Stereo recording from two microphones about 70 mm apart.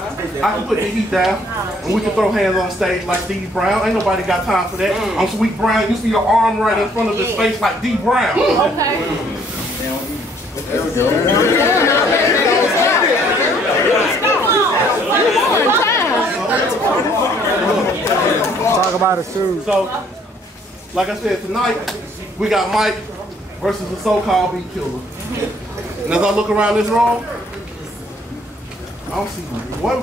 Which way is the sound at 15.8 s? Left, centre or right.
Left.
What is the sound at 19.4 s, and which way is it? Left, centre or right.
Speech, right.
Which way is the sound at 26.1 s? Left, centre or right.
Centre.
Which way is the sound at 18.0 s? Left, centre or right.
Left.